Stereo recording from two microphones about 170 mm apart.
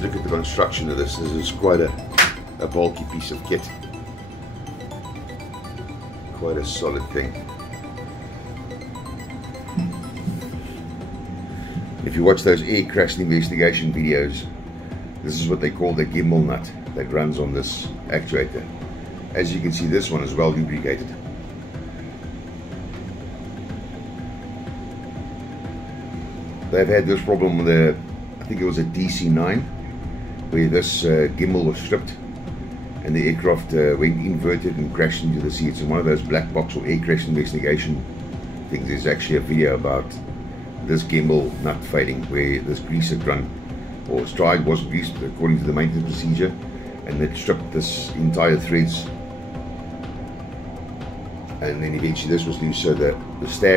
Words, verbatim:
Look at the construction of this. This is quite a, a bulky piece of kit. Quite a solid thing. If you watch those air crash investigation videos, this is what they call the gimbal nut that runs on this actuator. As you can see, this one is well lubricated. They've had this problem with a, I think it was a D C nine, where this uh, gimbal was stripped and the aircraft uh, went inverted and crashed into the sea. It's in one of those black box or air crash investigation things. There's actually a video about this gimbal nut failing, where this grease had run, or stride was greased according to the maintenance procedure, and it stripped this entire threads, and then eventually this was loose, so the, the stab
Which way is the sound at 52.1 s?
30° left (ahead or behind).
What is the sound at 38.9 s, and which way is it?
Speech, 15° left (ahead or behind).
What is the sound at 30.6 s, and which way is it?
Speech, 15° left (ahead or behind).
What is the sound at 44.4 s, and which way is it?
Speech, 15° left (ahead or behind).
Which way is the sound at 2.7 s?
40° left (ahead or behind).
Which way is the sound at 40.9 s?
15° left (ahead or behind).